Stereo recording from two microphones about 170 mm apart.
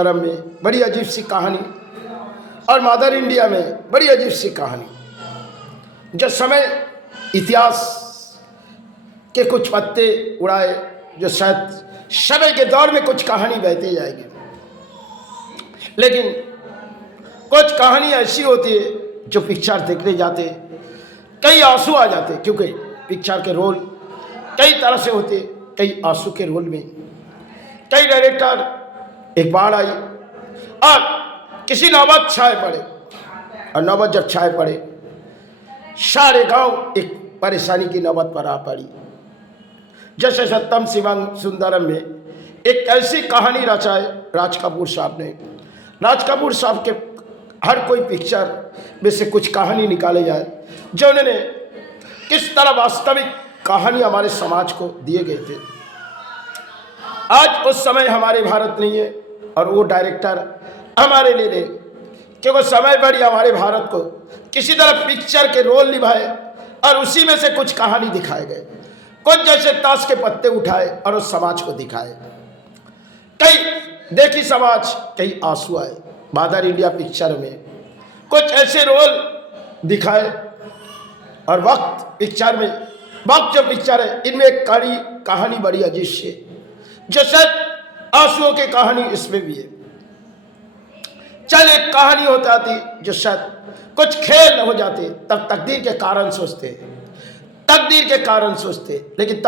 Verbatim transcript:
में बड़ी अजीब सी कहानी और मदर इंडिया में बड़ी अजीब सी कहानी। जो समय इतिहास के कुछ पत्ते उड़ाए, जो शायद समय के दौर में कुछ कहानी बहती जाएगी, लेकिन कुछ कहानी ऐसी होती है जो पिक्चर देखने जाते कई आंसू आ जाते, क्योंकि पिक्चर के रोल कई तरह से होते। कई आंसू के रोल में कई डायरेक्टर, एक बाढ़ आई और किसी नौबत छाए पड़े, और नौबत जब छाए पड़े सारे गांव एक परेशानी की नौबत पर आ पड़ी। जैसे सत्यम शिवम सुंदरम में एक ऐसी कहानी रचाए राज कपूर साहब ने। राज कपूर साहब के हर कोई पिक्चर में से कुछ कहानी निकाले जाए जो उन्होंने किस तरह वास्तविक कहानी हमारे समाज को दिए गए थे। आज उस समय हमारे भारत नहीं है और वो डायरेक्टर हमारे लिए ले, क्योंकि समय पर ही हमारे भारत को किसी तरह पिक्चर के रोल निभाए और उसी में से कुछ कहानी दिखाए गए, कुछ जैसे ताश के पत्ते उठाए और उस समाज को दिखाए। कई देखी समाज, कई आंसू आए। मदर इंडिया पिक्चर में कुछ ऐसे रोल दिखाए और वक्त पिक्चर में, वक्त जो पिक्चर है इनमें एक कड़ी कहानी बड़ी अजीब सी, जो शायद आंसुओं की कहानी इसमें भी है। चल एक कहानी होता थी जो शायद कुछ खेल हो जाते, तब तकदीर के कारण सोचते, तकदीर के कारण सोचते, लेकिन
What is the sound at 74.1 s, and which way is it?
A man's voice, 15° right (ahead or behind).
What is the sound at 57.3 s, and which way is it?
A man's voice, 15° right (ahead or behind).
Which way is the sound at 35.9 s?
15° right (ahead or behind).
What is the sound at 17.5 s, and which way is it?
A man's voice, 15° right (ahead or behind).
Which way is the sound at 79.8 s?
20° right (ahead or behind).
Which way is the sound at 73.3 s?
20° right (ahead or behind).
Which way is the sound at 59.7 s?
15° right (ahead or behind).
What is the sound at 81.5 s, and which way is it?
A man's voice, 20° right (ahead or behind).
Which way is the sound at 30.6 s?
15° right (ahead or behind).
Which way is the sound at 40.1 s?
15° right (ahead or behind).